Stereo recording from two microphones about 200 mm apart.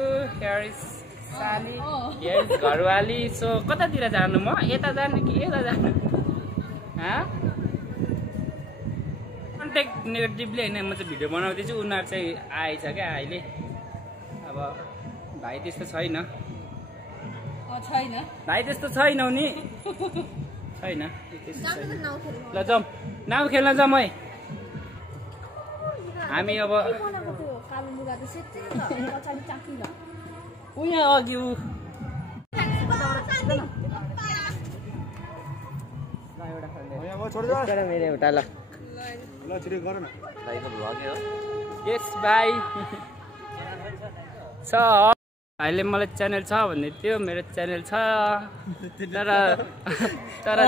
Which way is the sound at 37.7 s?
45° left (ahead or behind).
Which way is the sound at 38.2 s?
65° left (ahead or behind).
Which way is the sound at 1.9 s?
25° left (ahead or behind).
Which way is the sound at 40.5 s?
10° right (ahead or behind).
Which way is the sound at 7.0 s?
Centre (ahead or behind).